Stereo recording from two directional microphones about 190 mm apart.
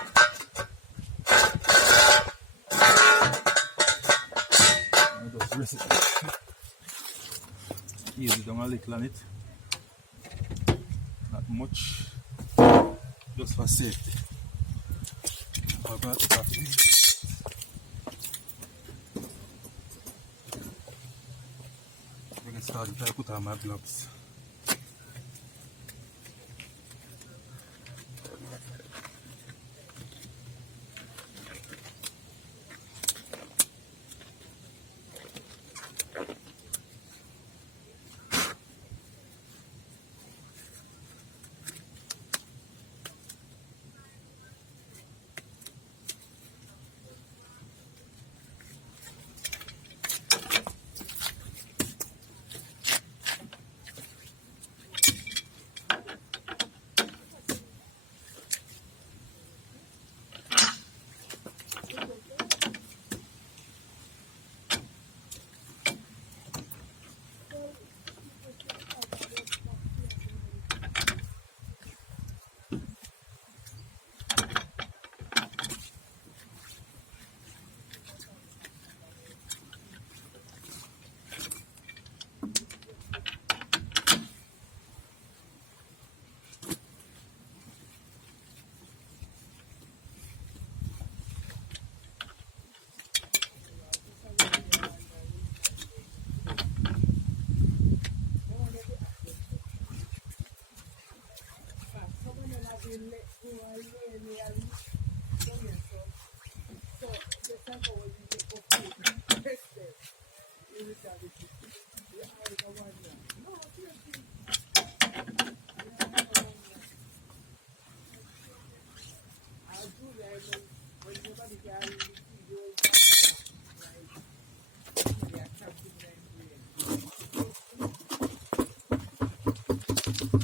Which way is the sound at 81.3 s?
10° right (ahead or behind).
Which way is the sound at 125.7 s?
45° right (ahead or behind).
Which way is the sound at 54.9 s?
10° right (ahead or behind).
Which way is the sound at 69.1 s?
5° right (ahead or behind).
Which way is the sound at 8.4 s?
10° right (ahead or behind).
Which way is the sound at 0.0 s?
15° left (ahead or behind).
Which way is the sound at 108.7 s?
5° right (ahead or behind).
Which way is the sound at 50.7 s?
35° right (ahead or behind).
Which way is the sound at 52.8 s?
25° right (ahead or behind).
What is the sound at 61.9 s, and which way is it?
Mechanisms, 5° right (ahead or behind).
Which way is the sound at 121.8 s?
5° right (ahead or behind).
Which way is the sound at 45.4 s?
15° right (ahead or behind).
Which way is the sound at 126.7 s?
30° right (ahead or behind).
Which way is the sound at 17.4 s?
35° right (ahead or behind).